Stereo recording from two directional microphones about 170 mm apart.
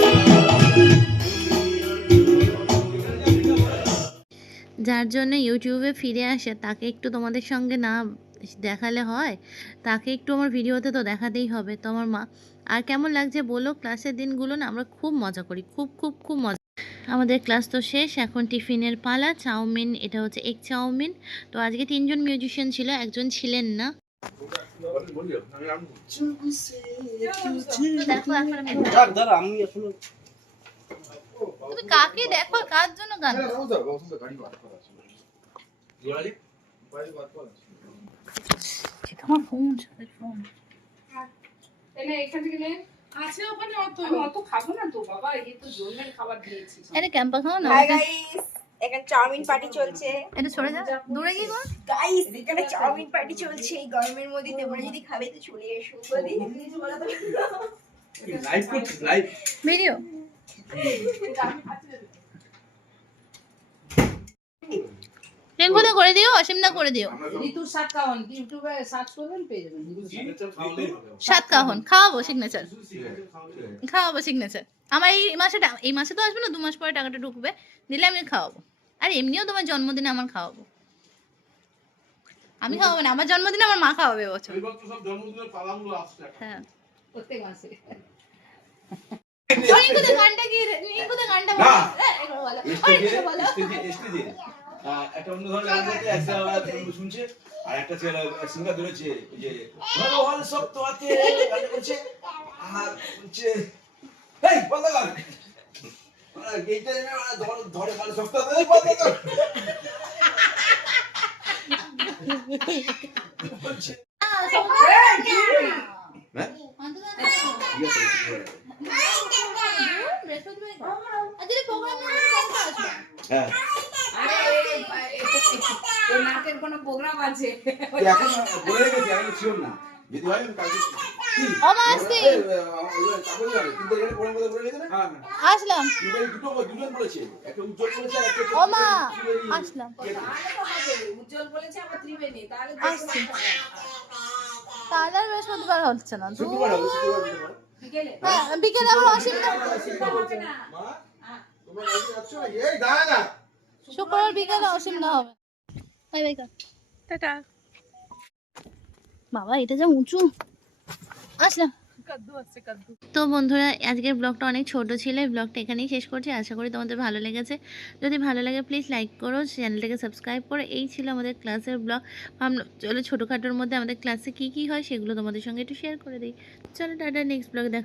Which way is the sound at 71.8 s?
30° right (ahead or behind).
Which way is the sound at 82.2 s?
20° left (ahead or behind).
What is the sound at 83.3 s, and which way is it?
A woman's voice, 10° right (ahead or behind).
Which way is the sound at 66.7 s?
Centre (ahead or behind).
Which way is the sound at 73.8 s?
15° right (ahead or behind).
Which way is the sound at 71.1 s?
15° right (ahead or behind).